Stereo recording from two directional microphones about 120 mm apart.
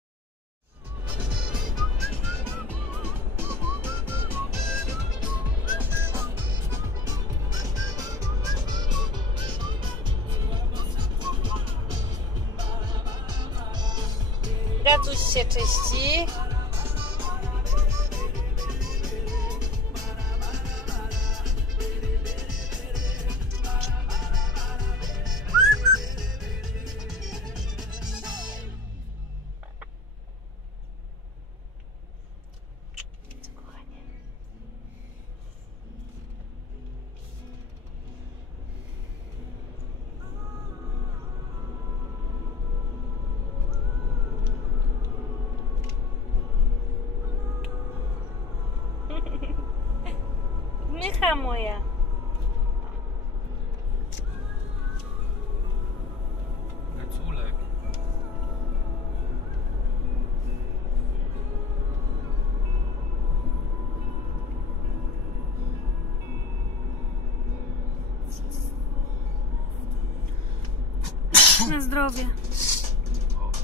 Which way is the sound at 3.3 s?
20° right (ahead or behind).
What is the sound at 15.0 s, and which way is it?
Speech, 40° right (ahead or behind).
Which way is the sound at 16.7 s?
15° right (ahead or behind).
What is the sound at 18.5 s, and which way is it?
Music, 5° right (ahead or behind).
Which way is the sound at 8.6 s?
35° right (ahead or behind).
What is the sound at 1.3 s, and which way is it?
Music, 10° right (ahead or behind).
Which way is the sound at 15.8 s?
25° right (ahead or behind).